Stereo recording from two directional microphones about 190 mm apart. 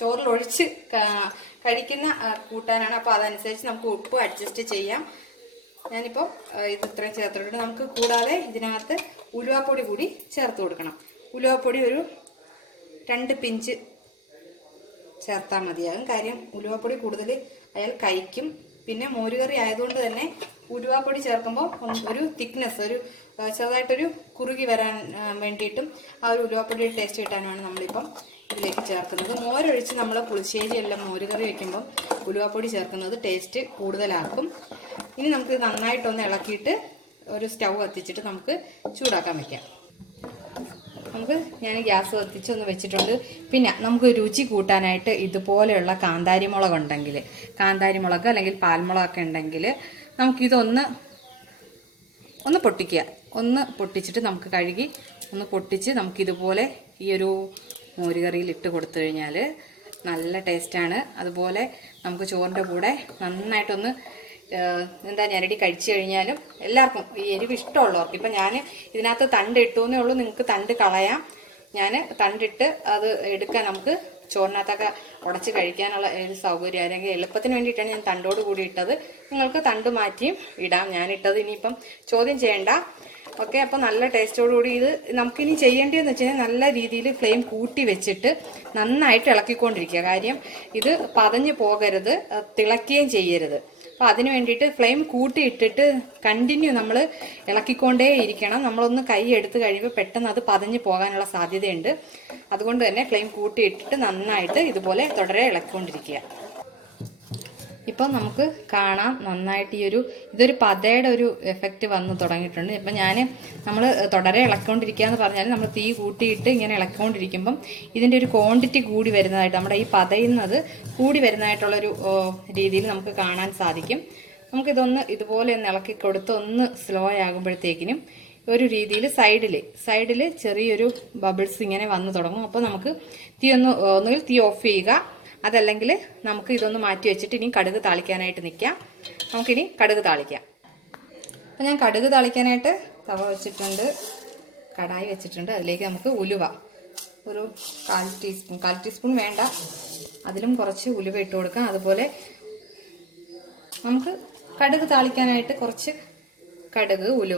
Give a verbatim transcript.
ചോറിലൊഴിച്ച് കഴിക്കുന്ന കൂട്ടാനാണ്. അപ്പോൾ അതനുസരിച്ച് നമുക്ക് ഉപ്പ് അഡ്ജസ്റ്റ് ചെയ്യാം. ഞാനിപ്പോൾ ഇത് ഇത്രയും ചേർത്തിട്ടുണ്ട്. നമുക്ക് കൂടാതെ ഇതിനകത്ത് ഉലുവാപ്പൊടി കൂടി ചേർത്ത് കൊടുക്കണം. ഉലുവാപ്പൊടി ഒരു രണ്ട് പിഞ്ച് ചേർത്താൽ മതിയാകും. കാര്യം ഉലുവാപ്പൊടി കൂടുതൽ അയാൾ കഴിക്കും. പിന്നെ മോരുകറി ആയതുകൊണ്ട് തന്നെ ഉലുവാപ്പൊടി ചേർക്കുമ്പോൾ ഒരു തിക്നെസ്, ഒരു ചെറുതായിട്ടൊരു കുറുകി വരാൻ വേണ്ടിയിട്ടും ആ ഒരു ഉലുവാപ്പൊടിയുടെ ടേസ്റ്റ് കിട്ടാനാണ് നമ്മളിപ്പം ഇതിലേക്ക് ചേർക്കുന്നത്. മോരൊഴിച്ച് നമ്മൾ പുളിശ്ശേരി എല്ലാം മോരുകറി വയ്ക്കുമ്പം ഉലുവാപ്പൊടി ചേർക്കുന്നത് ടേസ്റ്റ് കൂടുതലാക്കും. ഇനി നമുക്ക് നന്നായിട്ടൊന്ന് ഇളക്കിയിട്ട് ഒരു സ്റ്റൗ കത്തിച്ചിട്ട് നമുക്ക് ചൂടാക്കാൻ വയ്ക്കാം. നമുക്ക് ഞാൻ ഗ്യാസ് കത്തിച്ചൊന്ന് വെച്ചിട്ടുണ്ട്. പിന്നെ നമുക്ക് രുചി കൂട്ടാനായിട്ട് ഇതുപോലെയുള്ള കാന്താരി മുളക് ഉണ്ടെങ്കിൽ, കാന്താരി മുളക് അല്ലെങ്കിൽ പാൽമുളകൊക്കെ ഉണ്ടെങ്കിൽ നമുക്കിതൊന്ന് ഒന്ന് പൊട്ടിക്കുക. ഒന്ന് പൊട്ടിച്ചിട്ട് നമുക്ക് കഴുകി ഒന്ന് പൊട്ടിച്ച് നമുക്കിതുപോലെ ഈ ഒരു മോരുകറിയിൽ ഇട്ട് കൊടുത്തു കഴിഞ്ഞാൽ നല്ല ടേസ്റ്റാണ്. അതുപോലെ നമുക്ക് ചോറിൻ്റെ കൂടെ നന്നായിട്ടൊന്ന് എന്താ ഞരടി കഴിച്ചു കഴിഞ്ഞാലും എല്ലാവർക്കും ഈ എരിവ് ഇഷ്ടമുള്ളവർക്ക്. ഇപ്പം ഞാൻ ഇതിനകത്ത് തണ്ട് ഇട്ടുവെന്നേ ഉള്ളൂ, നിങ്ങൾക്ക് തണ്ട് കളയാം. ഞാൻ തണ്ടിട്ട് അത് എടുക്കാൻ നമുക്ക് ചോറിനകത്തൊക്കെ ഉടച്ച് കഴിക്കാനുള്ള ഒരു സൗകര്യം അല്ലെങ്കിൽ എളുപ്പത്തിന് വേണ്ടിയിട്ടാണ് ഞാൻ തണ്ടോട് കൂടി ഇട്ടത്. നിങ്ങൾക്ക് തണ്ട് മാറ്റിയും ഇടാം. ഞാനിട്ടത് ഇനിയിപ്പം ചോദ്യം ചെയ്യേണ്ട. ഓക്കെ, അപ്പോൾ നല്ല ടേസ്റ്റോടുകൂടി ഇത് നമുക്കിനി ചെയ്യേണ്ടതെന്ന് വെച്ച് കഴിഞ്ഞാൽ നല്ല രീതിയിൽ ഫ്ലെയിം കൂട്ടി വെച്ചിട്ട് നന്നായിട്ട് ഇളക്കിക്കൊണ്ടിരിക്കുക. കാര്യം ഇത് പതഞ്ഞു പോകരുത്, തിളക്കുകയും ചെയ്യരുത്. അപ്പോൾ അതിന് വേണ്ടിയിട്ട് ഫ്ലെയിം കൂട്ടിയിട്ടിട്ട് കണ്ടിന്യൂ നമ്മൾ ഇളക്കിക്കൊണ്ടേ ഇരിക്കണം. നമ്മളൊന്ന് കൈ എടുത്ത് കഴിയുമ്പോൾ പെട്ടെന്ന് അത് പതഞ്ഞു പോകാനുള്ള സാധ്യതയുണ്ട്. അതുകൊണ്ട് തന്നെ ഫ്ലെയിം കൂട്ടിയിട്ടിട്ട് നന്നായിട്ട് ഇതുപോലെ തുടരെ ഇളക്കിക്കൊണ്ടിരിക്കുക. ഇപ്പം നമുക്ക് കാണാം നന്നായിട്ട് ഈ ഒരു ഇതൊരു പതയുടെ ഒരു എഫക്റ്റ് വന്ന് തുടങ്ങിയിട്ടുണ്ട്. ഇപ്പം ഞാൻ നമ്മൾ തുടരെ ഇളക്കിക്കൊണ്ടിരിക്കുക എന്ന് പറഞ്ഞാൽ നമ്മൾ തീ കൂട്ടിയിട്ട് ഇങ്ങനെ ഇളക്കിക്കൊണ്ടിരിക്കുമ്പം ഇതിൻ്റെ ഒരു ക്വാണ്ടിറ്റി കൂടി വരുന്നതായിട്ട്, നമ്മുടെ ഈ പതയുന്നത് കൂടി വരുന്നതായിട്ടുള്ളൊരു രീതിയിൽ നമുക്ക് കാണാൻ സാധിക്കും. നമുക്കിതൊന്ന് ഇതുപോലെ ഒന്ന് ഇളക്കി കൊടുത്ത് ഒന്ന് സ്ലോ ആകുമ്പോഴത്തേക്കിനും ഒരു രീതിയിൽ സൈഡിൽ സൈഡിൽ ചെറിയൊരു ബബിൾസ് ഇങ്ങനെ വന്ന് തുടങ്ങും. അപ്പോൾ നമുക്ക് തീ ഒന്ന് ഒന്നുകിൽ തീ ഓഫ് ചെയ്യുക, അതല്ലെങ്കിൽ നമുക്ക് ഇതൊന്ന് മാറ്റി വെച്ചിട്ട് ഇനി കടുക് താളിക്കാനായിട്ട് നിൽക്കാം. നമുക്കിനി കടുക് താളിക്കാം. അപ്പം ഞാൻ കടുക് താളിക്കാനായിട്ട് തവ വെച്ചിട്ടുണ്ട്, കടായി വെച്ചിട്ടുണ്ട്. അതിലേക്ക് നമുക്ക് ഉലുവ ഒരു കാൽ ടീസ്പൂൺ കാൽ ടീസ്പൂൺ വേണ്ട, അതിലും കുറച്ച് ഉലുവ ഇട്ട് കൊടുക്കാം. അതുപോലെ നമുക്ക് കടുക് താളിക്കാനായിട്ട് കുറച്ച് കടുക്, ഉലുവ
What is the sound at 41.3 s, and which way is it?
A woman's voice, 45° right (ahead or behind).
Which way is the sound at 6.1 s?
50° left (ahead or behind).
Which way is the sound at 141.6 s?
40° right (ahead or behind).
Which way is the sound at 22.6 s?
40° left (ahead or behind).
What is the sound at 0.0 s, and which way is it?
A woman's voice, 45° left (ahead or behind).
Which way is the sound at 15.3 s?
50° left (ahead or behind).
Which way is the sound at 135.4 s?
40° right (ahead or behind).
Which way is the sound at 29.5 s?
40° left (ahead or behind).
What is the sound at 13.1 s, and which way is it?
A woman's voice, 50° left (ahead or behind).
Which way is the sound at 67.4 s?
45° right (ahead or behind).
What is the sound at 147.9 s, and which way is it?
A woman's voice, 55° right (ahead or behind).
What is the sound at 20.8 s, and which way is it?
A woman's voice, 45° left (ahead or behind).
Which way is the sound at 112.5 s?
45° right (ahead or behind).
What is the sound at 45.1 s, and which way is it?
Speech, 45° right (ahead or behind).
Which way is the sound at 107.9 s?
40° right (ahead or behind).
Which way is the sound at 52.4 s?
60° right (ahead or behind).